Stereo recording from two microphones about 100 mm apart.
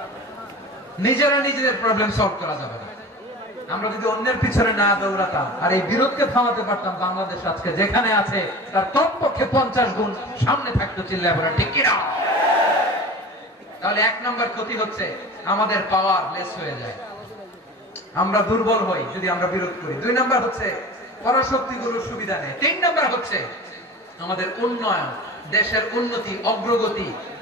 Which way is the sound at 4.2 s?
30° left (ahead or behind).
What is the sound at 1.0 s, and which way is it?
Speech, 30° left (ahead or behind).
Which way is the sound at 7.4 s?
30° left (ahead or behind).